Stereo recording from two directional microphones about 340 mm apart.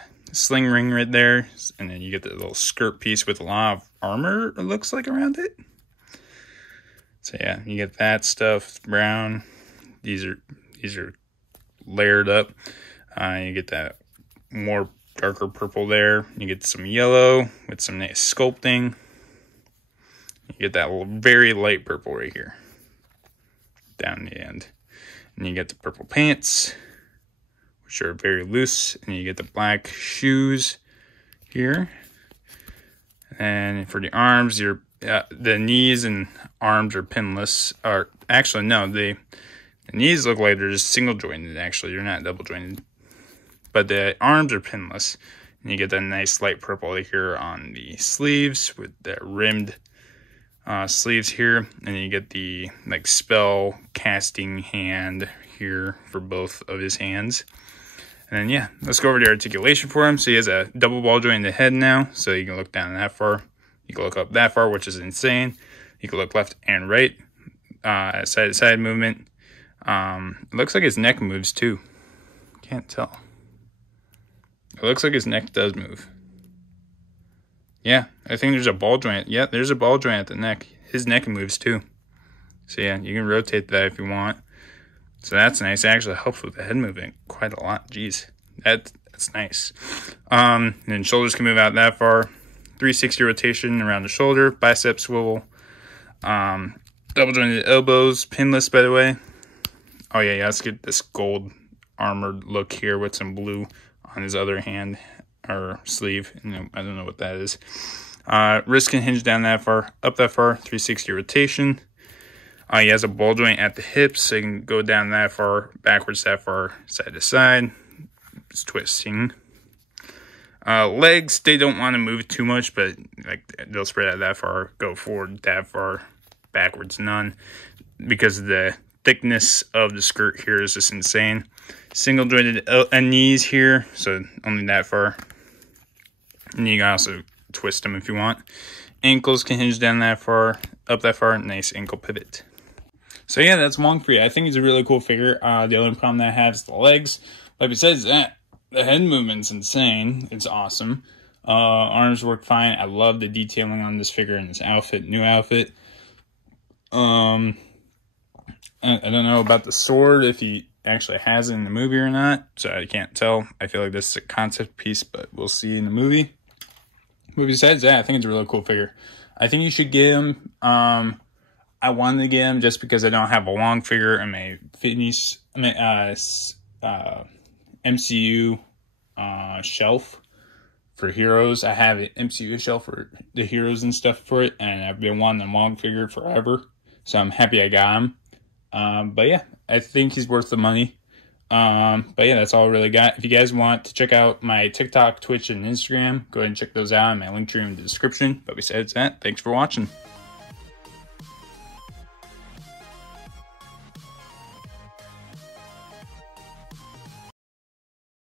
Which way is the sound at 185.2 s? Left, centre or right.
Centre.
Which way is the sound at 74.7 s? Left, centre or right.
Centre.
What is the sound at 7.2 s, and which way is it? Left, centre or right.
Speech, centre.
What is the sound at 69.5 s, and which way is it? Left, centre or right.
Speech, centre.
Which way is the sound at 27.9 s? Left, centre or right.
Centre.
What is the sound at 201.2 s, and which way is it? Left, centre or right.
Music, centre.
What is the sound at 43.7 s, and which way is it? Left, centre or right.
Speech, centre.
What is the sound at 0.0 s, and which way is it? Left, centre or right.
Speech, centre.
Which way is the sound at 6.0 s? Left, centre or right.
Centre.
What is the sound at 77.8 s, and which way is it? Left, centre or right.
Speech, centre.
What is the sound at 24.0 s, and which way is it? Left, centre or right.
Speech, centre.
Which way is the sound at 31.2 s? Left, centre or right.
Centre.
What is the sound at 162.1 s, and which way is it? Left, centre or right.
Speech, centre.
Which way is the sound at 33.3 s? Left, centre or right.
Centre.